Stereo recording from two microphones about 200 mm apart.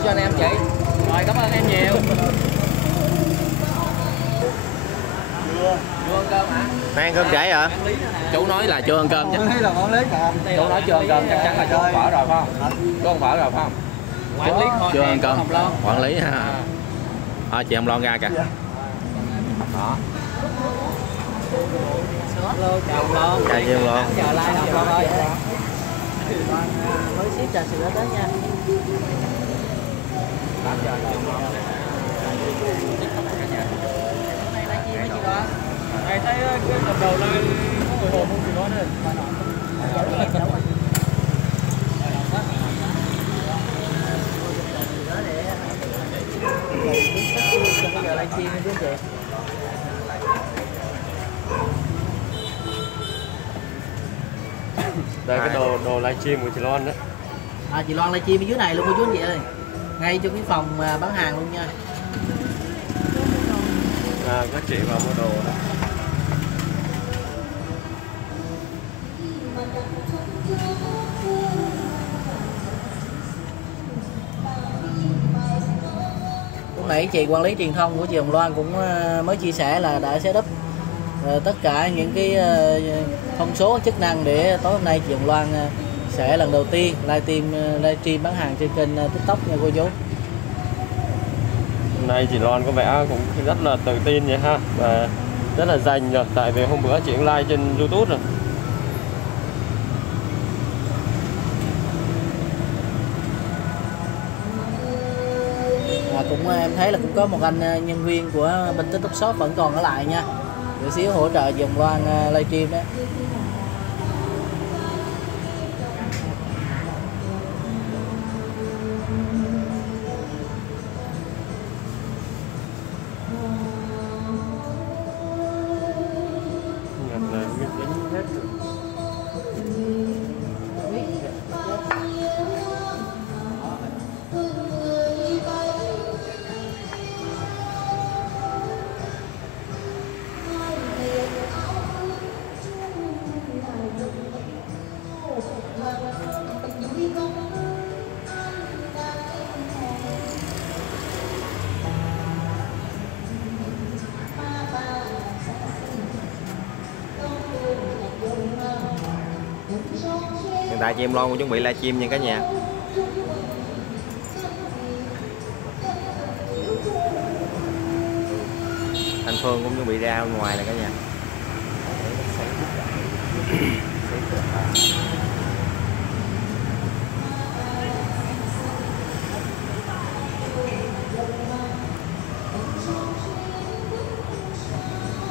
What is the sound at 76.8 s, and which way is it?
Speech, 45° left (ahead or behind).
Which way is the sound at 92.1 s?
35° left (ahead or behind).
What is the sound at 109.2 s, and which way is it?
Speech, 40° left (ahead or behind).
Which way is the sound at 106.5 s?
40° left (ahead or behind).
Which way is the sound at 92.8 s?
35° left (ahead or behind).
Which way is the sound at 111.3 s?
35° left (ahead or behind).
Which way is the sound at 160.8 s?
10° right (ahead or behind).